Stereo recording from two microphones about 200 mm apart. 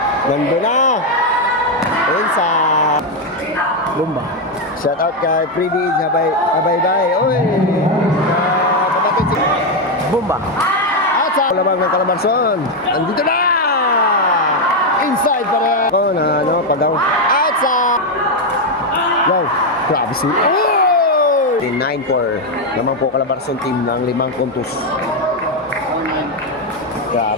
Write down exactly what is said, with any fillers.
Nandun na. Inside. Bomba. Shout out kay Freddy. Habay, habay, bye. Oy. Kapatid si Bomba. At sa lamang ng Calabarzon. Andito na. Inside pa rin. Oh, na ano, pagaw. At sa wow, grabe si oh! nine core naman po Calabarzon team ng limang puntos. Grabe.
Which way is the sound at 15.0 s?
45° left (ahead or behind).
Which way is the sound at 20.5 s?
45° left (ahead or behind).